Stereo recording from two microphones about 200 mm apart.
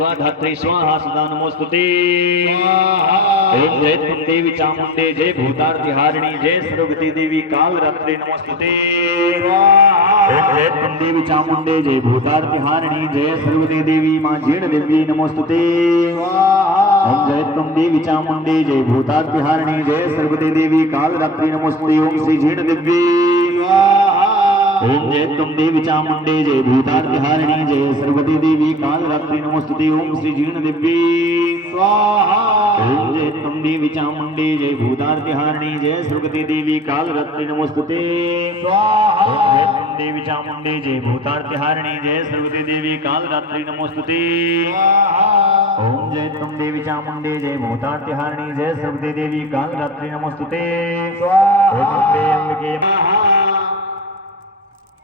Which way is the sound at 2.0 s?
55° right (ahead or behind).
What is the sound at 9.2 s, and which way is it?
Music, 45° right (ahead or behind).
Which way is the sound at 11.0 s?
25° right (ahead or behind).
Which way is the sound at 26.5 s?
20° right (ahead or behind).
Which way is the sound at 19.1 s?
5° right (ahead or behind).